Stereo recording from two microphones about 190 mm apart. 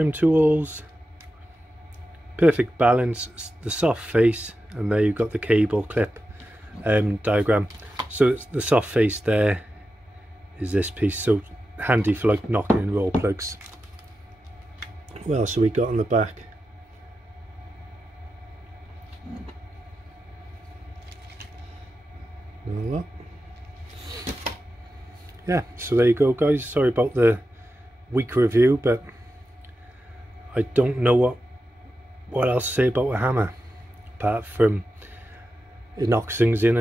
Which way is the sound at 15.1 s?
35° right (ahead or behind).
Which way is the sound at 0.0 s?
10° right (ahead or behind).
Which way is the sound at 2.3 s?
5° right (ahead or behind).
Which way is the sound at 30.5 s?
5° right (ahead or behind).